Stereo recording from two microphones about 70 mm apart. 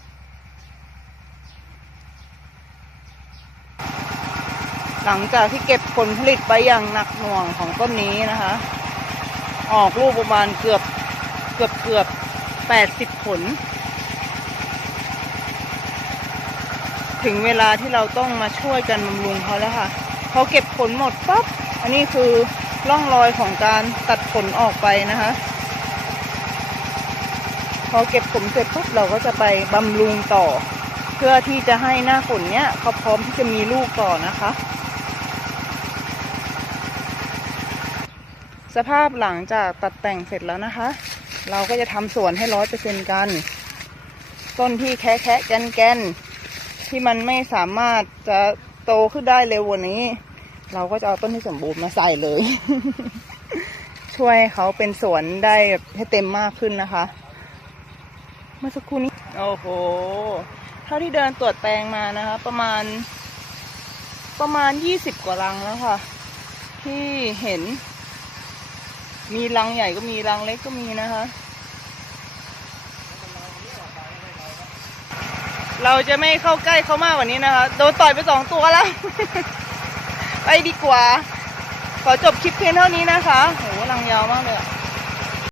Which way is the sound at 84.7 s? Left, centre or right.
Centre.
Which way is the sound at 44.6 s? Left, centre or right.
Right.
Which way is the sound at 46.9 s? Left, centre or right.
Right.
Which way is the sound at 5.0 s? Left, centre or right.
Right.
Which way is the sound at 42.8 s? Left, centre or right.
Right.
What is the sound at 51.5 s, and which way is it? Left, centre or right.
Speech, right.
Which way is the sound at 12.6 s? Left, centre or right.
Centre.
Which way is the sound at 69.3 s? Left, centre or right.
Left.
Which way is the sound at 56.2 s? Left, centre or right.
Right.